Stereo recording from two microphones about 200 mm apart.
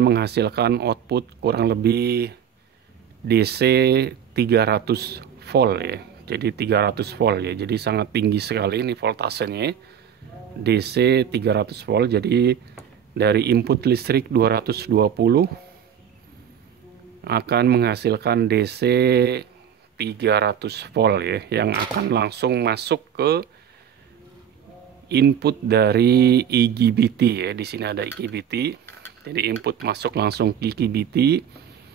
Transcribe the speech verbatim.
menghasilkan output kurang lebih D C tiga ratus volt ya. Jadi tiga ratus volt ya. Jadi sangat tinggi sekali ini voltasenya. D C tiga ratus volt. Jadi dari input listrik dua ratus dua puluh akan menghasilkan D C tiga ratus volt ya, yang akan langsung masuk ke input dari I G B T ya. Di sini ada I G B T. Jadi input masuk langsung ke I G B T.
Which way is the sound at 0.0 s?
55° right (ahead or behind).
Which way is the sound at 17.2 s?
55° right (ahead or behind).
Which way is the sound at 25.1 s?
55° right (ahead or behind).